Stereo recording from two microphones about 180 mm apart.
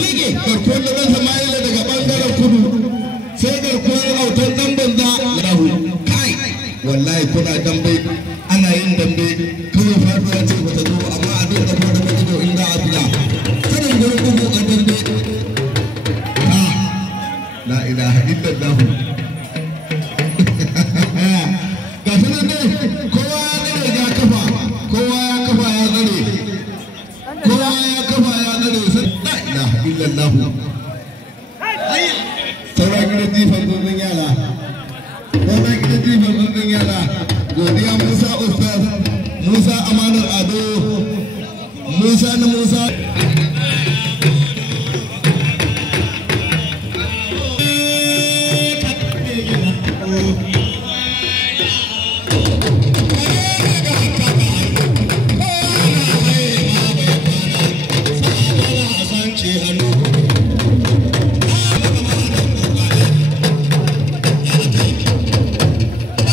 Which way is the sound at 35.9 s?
90° right.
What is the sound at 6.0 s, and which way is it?
Music, 55° right (ahead or behind).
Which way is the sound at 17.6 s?
50° right (ahead or behind).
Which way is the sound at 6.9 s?
55° right (ahead or behind).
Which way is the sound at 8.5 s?
50° right (ahead or behind).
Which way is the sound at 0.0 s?
55° right (ahead or behind).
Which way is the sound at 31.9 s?
70° right (ahead or behind).